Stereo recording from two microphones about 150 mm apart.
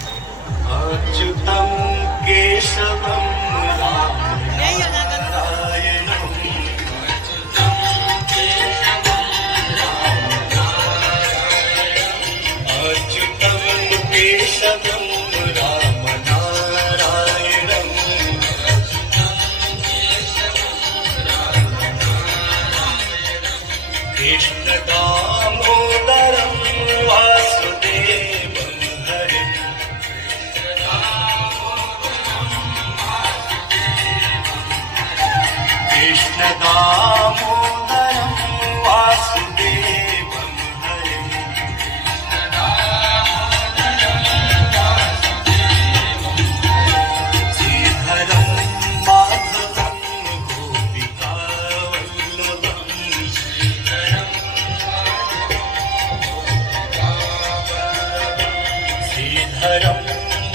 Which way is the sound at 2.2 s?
15° left (ahead or behind).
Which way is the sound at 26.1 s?
30° right (ahead or behind).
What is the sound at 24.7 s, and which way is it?
Music, 50° right (ahead or behind).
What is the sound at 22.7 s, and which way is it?
Music, 35° right (ahead or behind).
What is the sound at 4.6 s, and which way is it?
Music, 75° left (ahead or behind).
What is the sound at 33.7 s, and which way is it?
Music, 15° left (ahead or behind).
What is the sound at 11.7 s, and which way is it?
Music, 65° right (ahead or behind).